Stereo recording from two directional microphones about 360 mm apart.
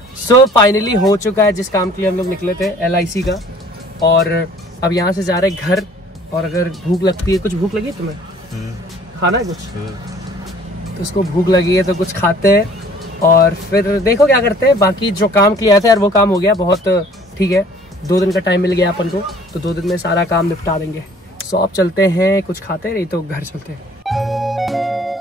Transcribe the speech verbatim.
सो so, finally हो चुका है जिस काम के लिए हम लोग निकले थे, एल आई सी का। और अब यहाँ से जा रहे हैं घर। और अगर भूख लगती है, कुछ भूख लगी है तुम्हें? खाना है कुछ? तो उसको भूख लगी है तो कुछ खाते हैं और फिर देखो क्या करते हैं। बाकी जो काम किया था यार वो काम हो गया, बहुत ठीक है। दो दिन का टाइम मिल गया अपन को, तो दो दिन में सारा काम निपटा देंगे। सो अब चलते हैं, कुछ खाते हैं, नहीं तो घर चलते हैं।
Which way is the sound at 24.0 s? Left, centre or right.
Centre.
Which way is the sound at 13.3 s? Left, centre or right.
Left.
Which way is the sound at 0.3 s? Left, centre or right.
Centre.